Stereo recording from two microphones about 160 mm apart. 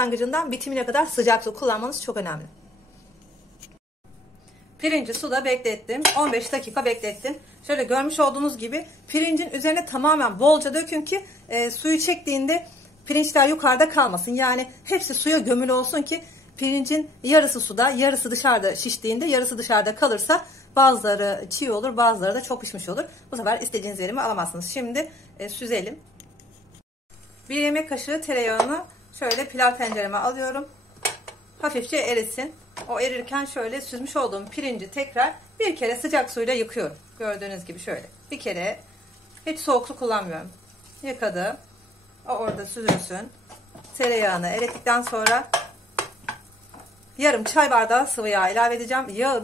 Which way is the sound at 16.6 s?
20° left (ahead or behind).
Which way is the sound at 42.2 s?
15° right (ahead or behind).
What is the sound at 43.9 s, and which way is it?
Speech, 15° left (ahead or behind).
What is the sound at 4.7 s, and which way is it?
A woman's voice, centre (ahead or behind).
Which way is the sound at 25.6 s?
Centre (ahead or behind).